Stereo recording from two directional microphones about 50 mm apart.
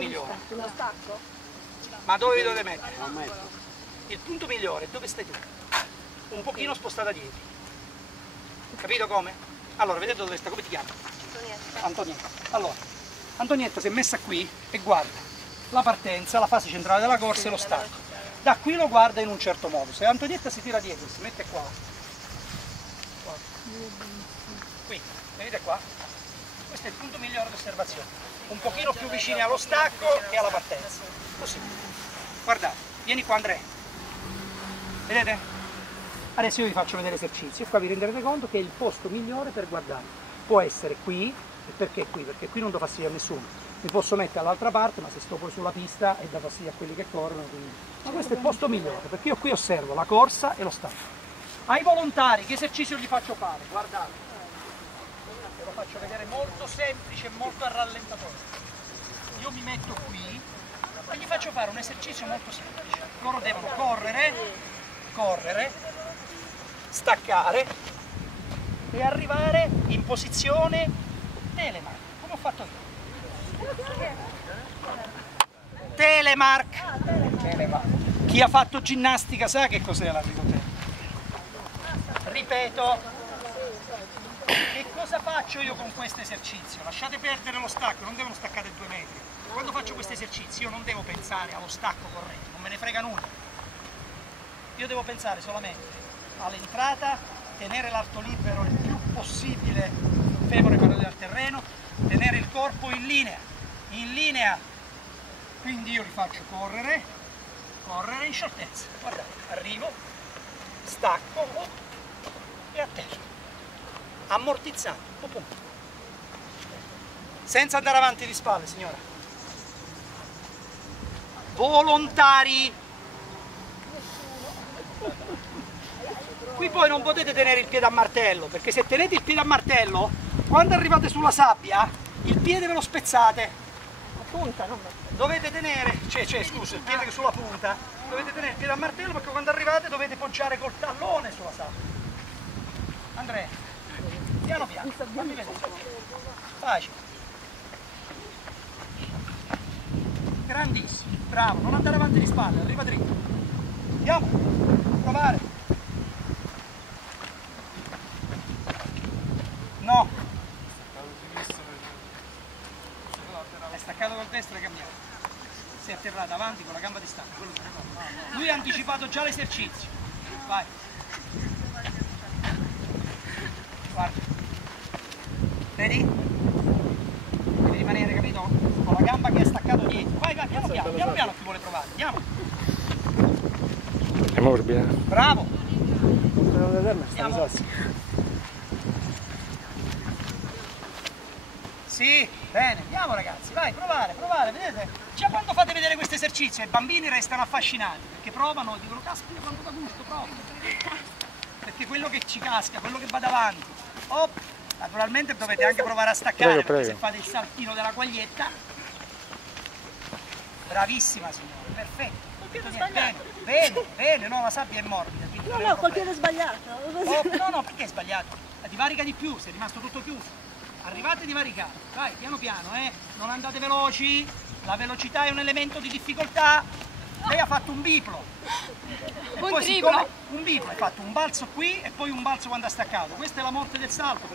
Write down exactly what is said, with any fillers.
Migliore. Lo stacco? Ma dove vi dovete mettere? Il punto migliore, dove stai tu? Un pochino spostata dietro. Capito come? Allora, vedete dove sta? Come ti chiami? Antonietta. Antonietta. Allora, Antonietta si è messa qui e guarda la partenza, la fase centrale della corsa e lo stacco. Da qui lo guarda in un certo modo. Se Antonietta si tira dietro, si mette qua. qua. Qui, vedete qua? Questo è il punto migliore di osservazione. Un pochino più vicini allo stacco e alla partenza. Così. Guardate, vieni qua Andrea. Vedete? Adesso io vi faccio vedere l'esercizio. Qua vi renderete conto che è il posto migliore per guardare. Può essere qui, e perché qui? Perché qui non do fastidio a nessuno. Mi posso mettere all'altra parte, ma se sto poi sulla pista è da fastidio a quelli che corrono. Quindi... Ma questo è il posto migliore, perché io qui osservo la corsa e lo stacco. Ai volontari che esercizio gli faccio fare? Guardate. Ve lo faccio vedere molto semplice e molto a rallentatore. Io mi metto qui e gli faccio fare un esercizio molto semplice. Loro devono correre, correre, staccare e arrivare in posizione telemark, come ho fatto io. Telemark. Telemark. Chi ha fatto ginnastica sa che cos'è l'arrivo telemark. Ripeto. Che cosa faccio io con questo esercizio? Lasciate perdere lo stacco, non devono staccare due metri. Quando faccio questo esercizio io non devo pensare allo stacco corretto, non me ne frega nulla. Io devo pensare solamente all'entrata, tenere l'arto libero il più possibile favore parallelo al terreno, tenere il corpo in linea, in linea. Quindi io li faccio correre, correre in scioltezza. Guardate, arrivo, stacco e a terra. Ammortizzando, punto. Senza andare avanti di spalle, signora. Volontari. Qui poi non potete tenere il piede a martello, perché se tenete il piede a martello, quando arrivate sulla sabbia, il piede ve lo spezzate. La punta, non dovete tenere, cioè, cioè scusa, il piede sulla punta, dovete tenere il piede a martello perché quando arrivate dovete poggiare col tallone sulla sabbia. Andrea. Piano piano, fammi vedere. Facile. Grandissimo, bravo, non andare avanti di spalle, arriva dritto. Andiamo, provare. No. È staccato col destro e cambiato. Si è atterrato avanti con la gamba di stacco. Lui ha anticipato già l'esercizio. Vai. Guarda. Vedi? Devi rimanere, capito? Con la gamba che è staccato dietro. Vai, vai, piano piano, piano piano chi vuole provare. Andiamo. È morbida. Bravo. Andiamo. Sì, bene, andiamo ragazzi, vai, provare, provare, vedete? Già quando fate vedere questo esercizio i bambini restano affascinati, perché provano e dicono, caspita quanto da gusto, proprio. Perché quello che ci casca, quello che va davanti. Oh, naturalmente dovete anche provare a staccare, prego, perché prego. Se fate il saltino della quaglietta, bravissima signora, perfetto. Col piede sbagliato. Bene, bene, bene, no, la sabbia è morbida. No, no, col piede sbagliato. Oh, no, no, perché è sbagliato? Divarica di più, sei rimasto tutto chiuso. Arrivate divaricati, vai, piano piano, eh, non andate veloci, la velocità è un elemento di difficoltà. Lei ha fatto un biplo, e un poi siccome, un biplo, hai fatto un balzo qui e poi un balzo quando ha staccato, questa è la morte del salto.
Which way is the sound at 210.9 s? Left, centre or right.
Left.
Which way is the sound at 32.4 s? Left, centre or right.
Centre.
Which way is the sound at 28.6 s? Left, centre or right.
Centre.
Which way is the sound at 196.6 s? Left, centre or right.
Left.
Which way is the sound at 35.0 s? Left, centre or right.
Centre.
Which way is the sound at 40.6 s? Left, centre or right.
Left.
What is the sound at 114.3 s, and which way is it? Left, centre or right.
Speech, centre.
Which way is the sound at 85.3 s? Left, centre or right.
Centre.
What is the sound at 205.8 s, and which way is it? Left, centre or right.
Speech, centre.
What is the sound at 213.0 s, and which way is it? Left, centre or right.
Speech, left.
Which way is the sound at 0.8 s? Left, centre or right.
Left.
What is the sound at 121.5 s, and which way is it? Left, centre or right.
Speech, centre.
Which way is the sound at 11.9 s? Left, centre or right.
Centre.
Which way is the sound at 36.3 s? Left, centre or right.
Left.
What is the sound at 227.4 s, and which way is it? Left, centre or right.
Speech, left.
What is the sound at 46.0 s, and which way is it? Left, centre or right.
Speech, left.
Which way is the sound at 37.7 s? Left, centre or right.
Left.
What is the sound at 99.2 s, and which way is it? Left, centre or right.
Speech, centre.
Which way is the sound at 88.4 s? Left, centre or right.
Centre.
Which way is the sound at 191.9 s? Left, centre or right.
Left.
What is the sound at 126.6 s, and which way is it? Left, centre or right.
Speech, right.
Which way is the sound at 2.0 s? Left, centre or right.
Centre.